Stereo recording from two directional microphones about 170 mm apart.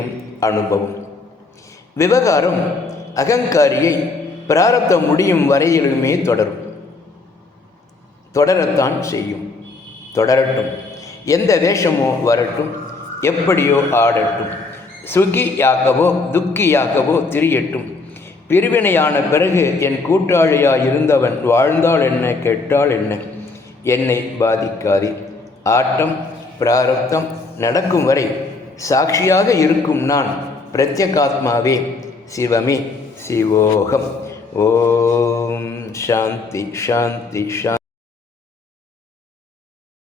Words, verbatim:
அனுபவம். விவகாரம் அகங்காரியை பிராரப்தம் முடியும் வரையிலுமே தொடரும். தொடரத்தான் செய்யும். தொடரட்டும். எந்த வேஷமோ வரட்டும், எப்படியோ ஆடட்டும். சுகியாகவோ துக்கியாகவோ திரியட்டும். பிரிவினையான பிறகு என் கூட்டாளியாயிருந்தவன் வாழ்ந்தால் என்ன, கெட்டால் என்ன, என்னை பாதிக்காதே. ஆட்டம் பிராரப்தம் நடக்கும் வரை சாட்சியாக இருக்கும் நான் பிரத்யேகாத்மாவே, சிவமே, சிவோகம். ஓம் சாந்தி சாந்தி சாந்தி.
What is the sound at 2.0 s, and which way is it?
A man's voice, 20° left (ahead or behind).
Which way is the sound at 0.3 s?
20° left (ahead or behind).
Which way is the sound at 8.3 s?
20° left (ahead or behind).